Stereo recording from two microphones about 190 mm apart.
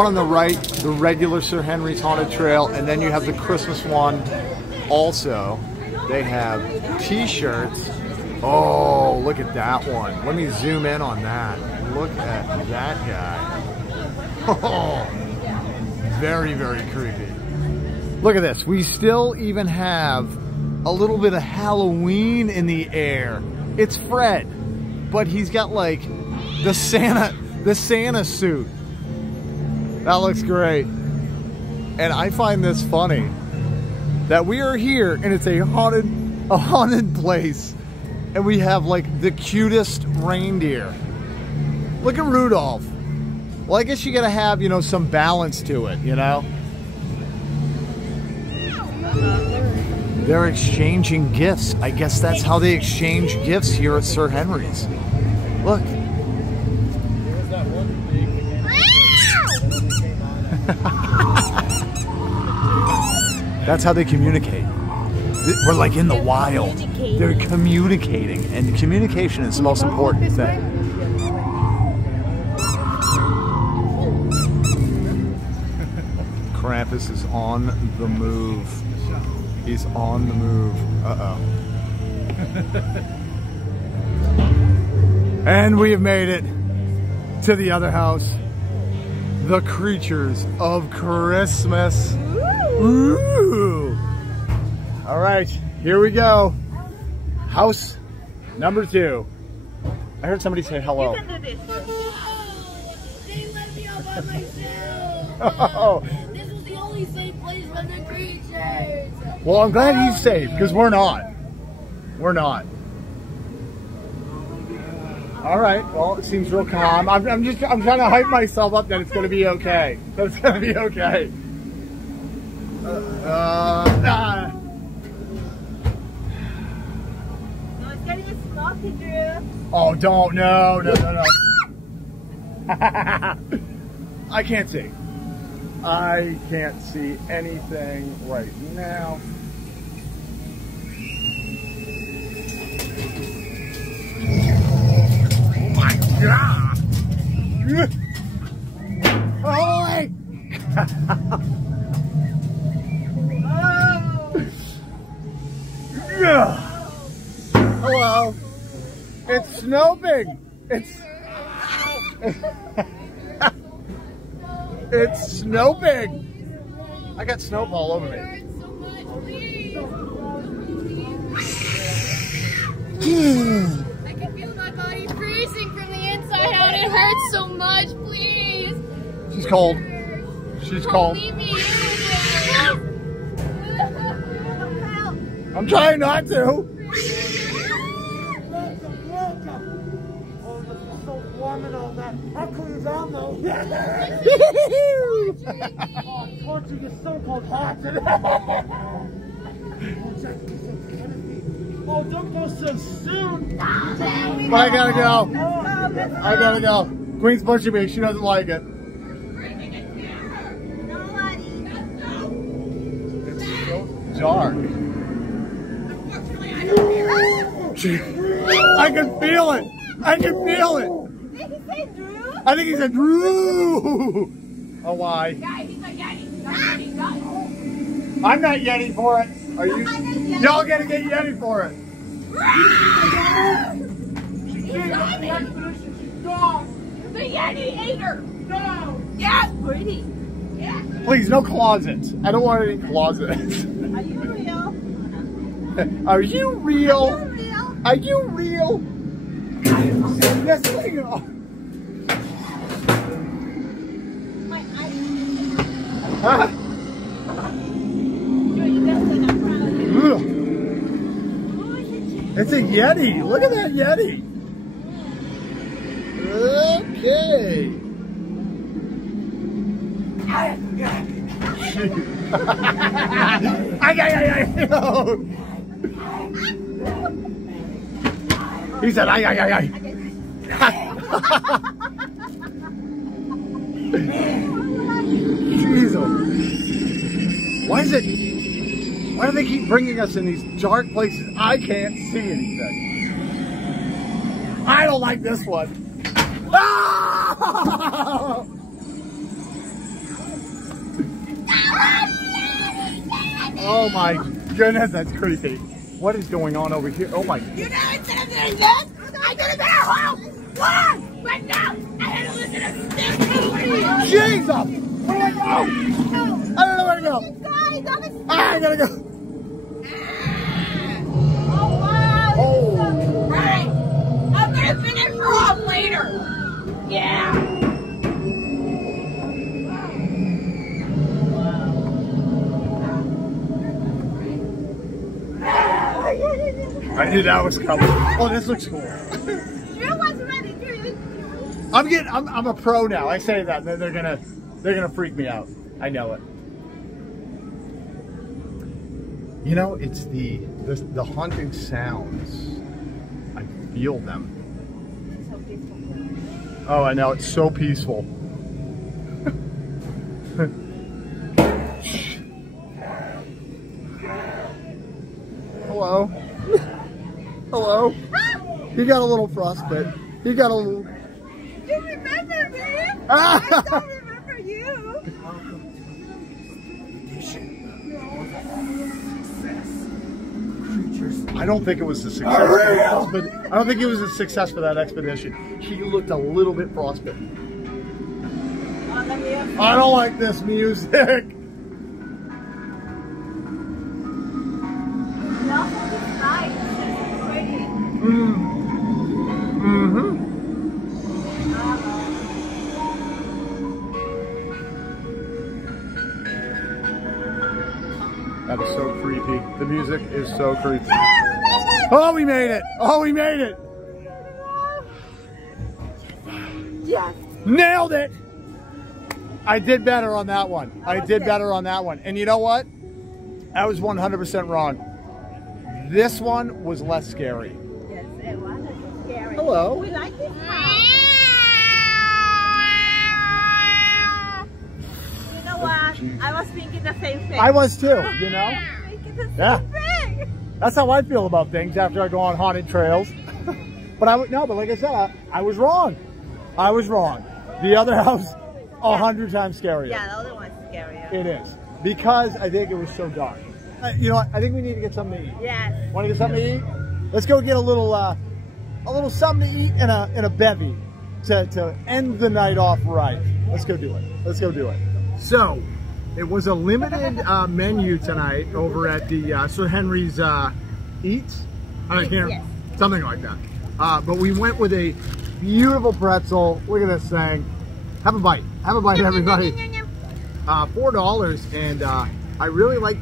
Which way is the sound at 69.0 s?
Centre (ahead or behind).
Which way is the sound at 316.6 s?
5° right (ahead or behind).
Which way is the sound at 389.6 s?
10° right (ahead or behind).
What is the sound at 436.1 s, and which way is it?
A woman's voice, 15° right (ahead or behind).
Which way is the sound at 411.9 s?
5° right (ahead or behind).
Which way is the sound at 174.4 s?
60° right (ahead or behind).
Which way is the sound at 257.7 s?
35° right (ahead or behind).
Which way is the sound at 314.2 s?
5° left (ahead or behind).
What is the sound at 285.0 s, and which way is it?
Vehicle, 25° right (ahead or behind).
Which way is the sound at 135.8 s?
15° right (ahead or behind).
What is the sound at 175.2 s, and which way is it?
Child singing, 60° right (ahead or behind).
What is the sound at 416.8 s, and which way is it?
Speech, 20° right (ahead or behind).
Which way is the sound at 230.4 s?
Centre (ahead or behind).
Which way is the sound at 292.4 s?
45° right (ahead or behind).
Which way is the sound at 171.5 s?
55° left (ahead or behind).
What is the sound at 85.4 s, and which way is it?
Speech, 10° right (ahead or behind).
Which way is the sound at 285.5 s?
10° right (ahead or behind).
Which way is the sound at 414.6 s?
10° right (ahead or behind).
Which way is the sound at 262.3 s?
15° left (ahead or behind).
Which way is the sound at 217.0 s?
20° left (ahead or behind).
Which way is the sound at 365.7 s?
10° right (ahead or behind).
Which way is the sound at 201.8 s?
35° right (ahead or behind).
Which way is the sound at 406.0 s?
50° right (ahead or behind).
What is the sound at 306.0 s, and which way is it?
Speech, 5° right (ahead or behind).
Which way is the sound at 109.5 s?
10° right (ahead or behind).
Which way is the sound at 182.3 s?
Centre (ahead or behind).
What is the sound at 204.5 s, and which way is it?
Speech, 5° right (ahead or behind).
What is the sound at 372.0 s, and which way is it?
Children playing, 5° left (ahead or behind).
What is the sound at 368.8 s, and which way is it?
Speech, 15° right (ahead or behind).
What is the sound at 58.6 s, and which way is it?
Cat, 20° right (ahead or behind).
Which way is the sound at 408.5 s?
10° right (ahead or behind).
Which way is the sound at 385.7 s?
10° right (ahead or behind).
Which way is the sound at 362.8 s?
60° right (ahead or behind).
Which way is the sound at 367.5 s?
10° right (ahead or behind).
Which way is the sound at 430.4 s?
30° left (ahead or behind).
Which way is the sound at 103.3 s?
40° right (ahead or behind).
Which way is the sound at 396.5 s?
30° right (ahead or behind).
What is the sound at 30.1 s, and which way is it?
Speech, centre (ahead or behind).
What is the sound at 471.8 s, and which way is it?
Speech, 15° right (ahead or behind).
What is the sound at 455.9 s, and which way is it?
Speech, 10° right (ahead or behind).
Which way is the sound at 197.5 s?
20° right (ahead or behind).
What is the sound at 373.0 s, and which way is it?
Speech, 20° right (ahead or behind).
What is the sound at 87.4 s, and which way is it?
Speech, 10° right (ahead or behind).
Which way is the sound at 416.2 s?
10° right (ahead or behind).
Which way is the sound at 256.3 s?
5° right (ahead or behind).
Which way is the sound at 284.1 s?
45° left (ahead or behind).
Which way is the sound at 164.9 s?
10° right (ahead or behind).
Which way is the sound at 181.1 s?
30° right (ahead or behind).